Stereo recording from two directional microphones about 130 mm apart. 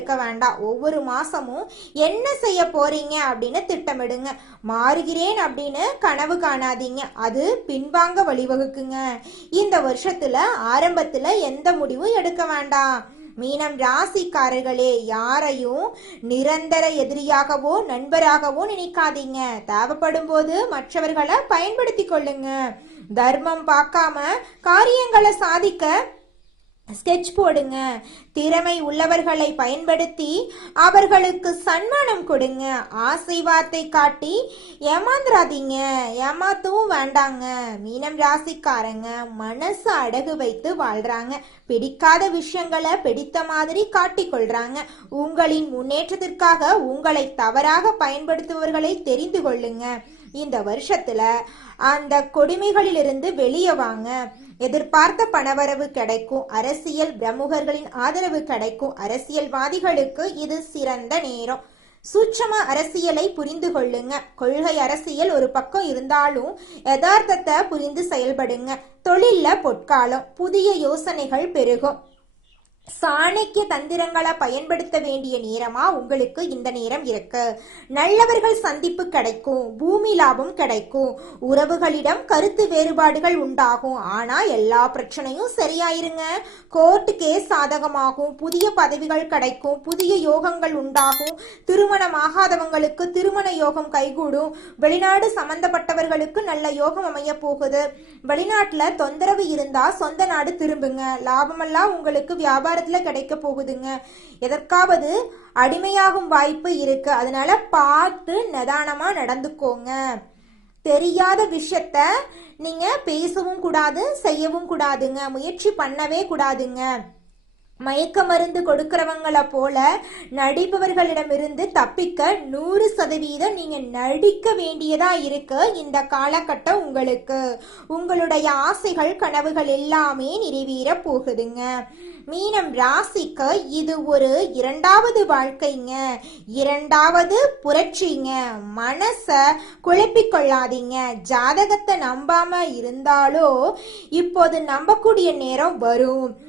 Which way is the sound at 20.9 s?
30° right (ahead or behind).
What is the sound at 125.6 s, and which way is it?
A woman's voice, 35° right (ahead or behind).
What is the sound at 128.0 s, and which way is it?
A woman's voice, 25° right (ahead or behind).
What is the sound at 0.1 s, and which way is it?
A woman's voice, 30° right (ahead or behind).